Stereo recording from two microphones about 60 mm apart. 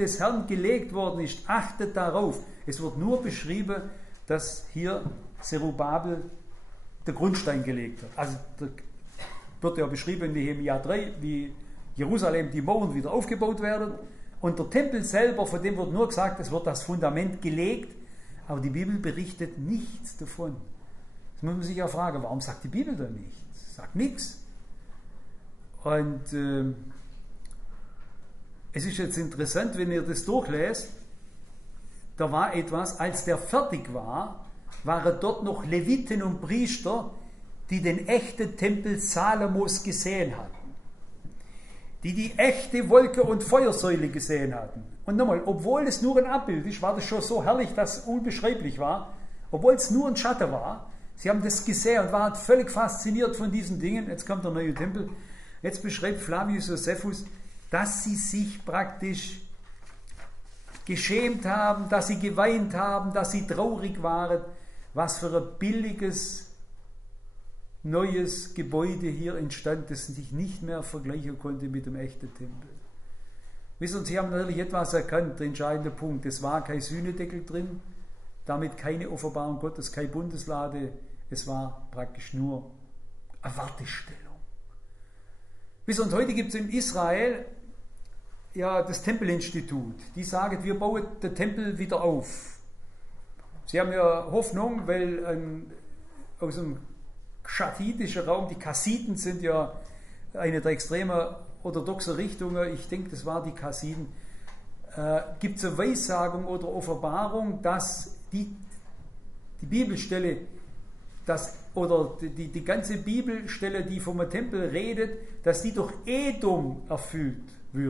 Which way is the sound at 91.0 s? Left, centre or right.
Centre.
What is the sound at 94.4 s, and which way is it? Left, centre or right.
A man's voice, centre.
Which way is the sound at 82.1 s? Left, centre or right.
Left.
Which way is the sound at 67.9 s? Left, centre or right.
Centre.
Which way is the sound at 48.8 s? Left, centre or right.
Centre.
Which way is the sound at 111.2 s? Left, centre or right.
Centre.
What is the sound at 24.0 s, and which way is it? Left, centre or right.
A man's voice, centre.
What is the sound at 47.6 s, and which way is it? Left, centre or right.
Speech, left.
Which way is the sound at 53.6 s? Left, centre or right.
Centre.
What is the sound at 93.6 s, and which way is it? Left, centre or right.
Speech, centre.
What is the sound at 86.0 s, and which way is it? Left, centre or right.
Speech, centre.